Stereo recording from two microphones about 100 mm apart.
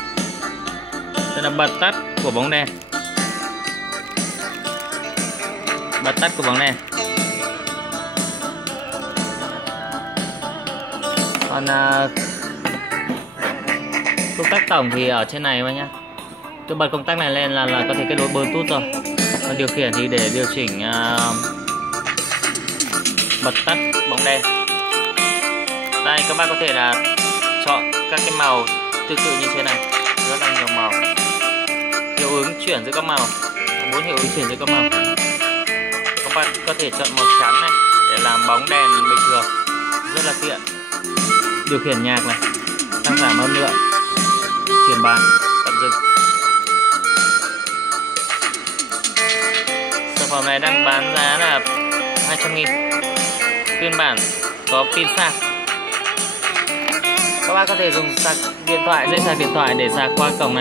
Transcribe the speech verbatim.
Đây là bật tắt của bóng đèn. Bật tắt của bóng đèn. Còn uh, công tắc tổng thì ở trên này các nhá. Tôi bật công tắc này lên là, là có thể kết nối Bluetooth rồi. Còn điều khiển thì để điều chỉnh uh, bật tắt bóng đèn. Đây các bạn có thể là chọn các cái màu tương tự như thế này, rất là nhiều màu. Hiệu ứng chuyển giữa các màu, bốn hiệu ứng chuyển giữa các màu. Các bạn có thể chọn màu trắng này để làm bóng đèn bình thường, rất là tiện. Điều khiển nhạc này, tăng giảm âm lượng, chuyển bàn, tạm dừng. Sản phẩm này đang bán giá là hai trăm nghìn. Phiên bản có pin sạc. Các bạn có thể dùng sạc điện thoại, dây sạc điện thoại để sạc qua cổng này.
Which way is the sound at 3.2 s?
40° left (ahead or behind).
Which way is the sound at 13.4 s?
25° left (ahead or behind).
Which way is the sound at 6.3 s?
45° left (ahead or behind).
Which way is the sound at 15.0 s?
10° right (ahead or behind).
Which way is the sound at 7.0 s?
45° left (ahead or behind).